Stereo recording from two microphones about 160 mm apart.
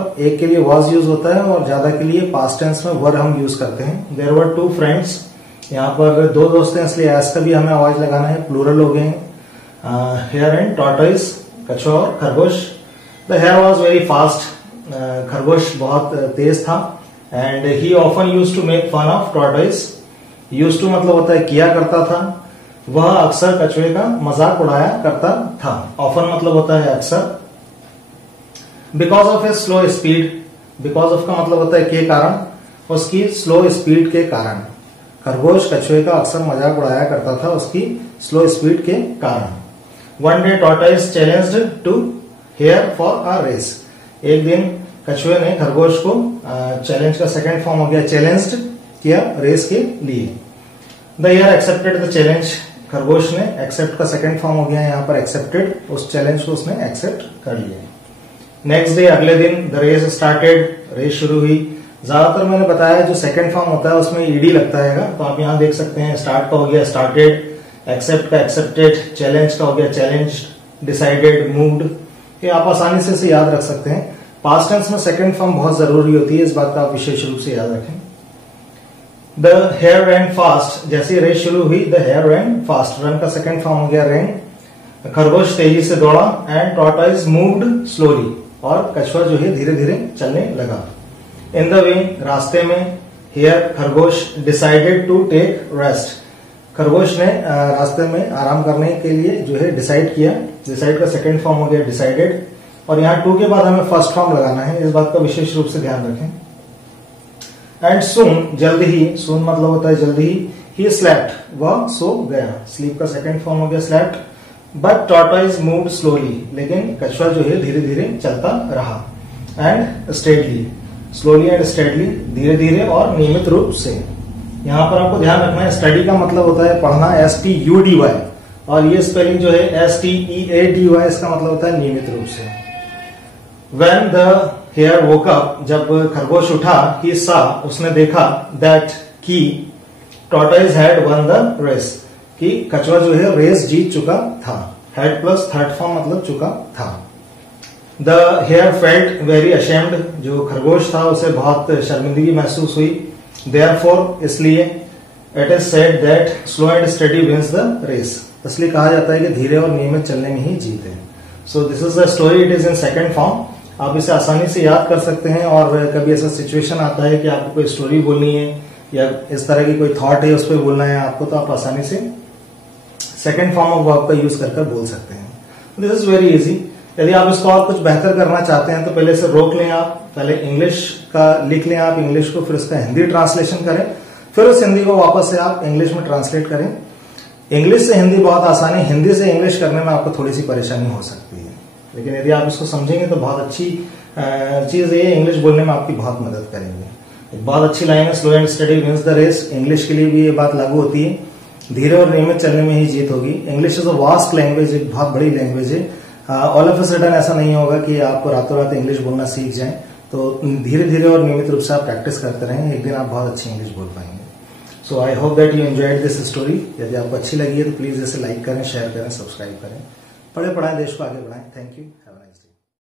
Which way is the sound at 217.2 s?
15° left (ahead or behind).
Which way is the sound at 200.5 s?
20° left (ahead or behind).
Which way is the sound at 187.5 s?
15° left (ahead or behind).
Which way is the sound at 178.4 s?
15° left (ahead or behind).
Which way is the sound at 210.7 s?
20° left (ahead or behind).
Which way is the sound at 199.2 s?
20° left (ahead or behind).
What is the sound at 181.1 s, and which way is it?
A man's voice, 15° left (ahead or behind).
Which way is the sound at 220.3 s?
20° left (ahead or behind).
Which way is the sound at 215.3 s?
15° left (ahead or behind).